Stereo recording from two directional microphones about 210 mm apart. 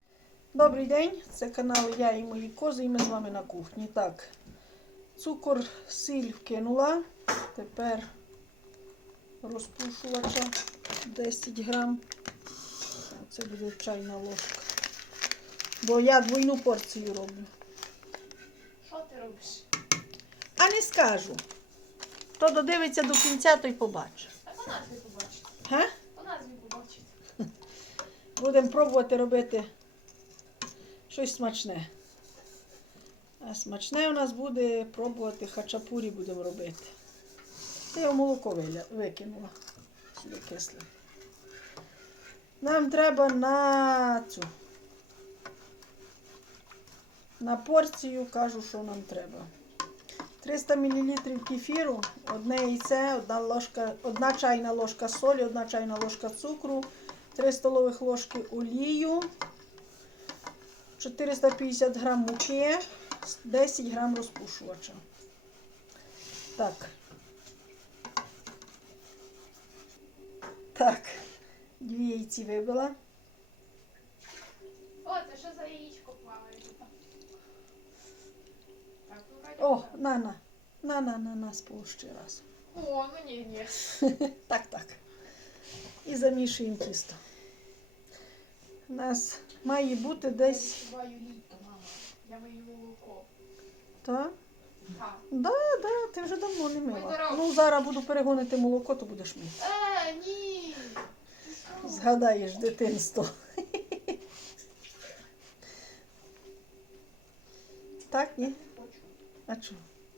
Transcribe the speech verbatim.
Добрий день, це канал Я і мої кози, і ми з вами на кухні. Так, цукор, сіль вкинула, тепер розпушувача десять грам, це буде чайна ложка, бо я двойну порцію роблю. Що ти робиш? А не скажу. Хто додивиться до кінця, той побачить. А по назві побачить. Га? По назві побачить. Будемо пробувати робити щось смачне. А смачне у нас буде пробувати хачапурі будемо робити. Я його молоко викинула. Сюди кисле. Нам треба на цю. На порцію кажу, що нам треба. триста мілілітрів кефіру, одне яйце, одна, ложка, одна чайна ложка солі, одна чайна ложка цукру, три столових ложки олію, чотириста п'ятдесят грам муки, десять грам розпушувача. Так. Так, дві яйці вибила. О, це що за яєчко плаває? О, на, на, на, на, на, на, сполощи раз. О, ну ні, ні. Так, так. І замішуємо тісто. У нас має бути десь... Я мию літо, мама. Я мию молоко. Так? Так. Да, да, ти вже давно не мила. Ну, зараз буду перегонити молоко, то будеш мити. Е, ні. Згадаєш дитинство. Так, ні? А чого?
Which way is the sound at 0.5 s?
10° left (ahead or behind).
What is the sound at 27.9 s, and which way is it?
Speech, 25° left (ahead or behind).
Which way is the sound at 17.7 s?
40° left (ahead or behind).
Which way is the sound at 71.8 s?
15° left (ahead or behind).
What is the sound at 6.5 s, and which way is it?
Speech, 15° left (ahead or behind).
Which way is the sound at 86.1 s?
20° left (ahead or behind).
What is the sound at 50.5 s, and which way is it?
Speech, 20° left (ahead or behind).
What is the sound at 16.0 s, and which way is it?
Speech, 20° left (ahead or behind).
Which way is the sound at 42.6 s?
20° left (ahead or behind).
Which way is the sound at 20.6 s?
20° left (ahead or behind).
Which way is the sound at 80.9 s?
20° left (ahead or behind).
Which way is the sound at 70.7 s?
10° left (ahead or behind).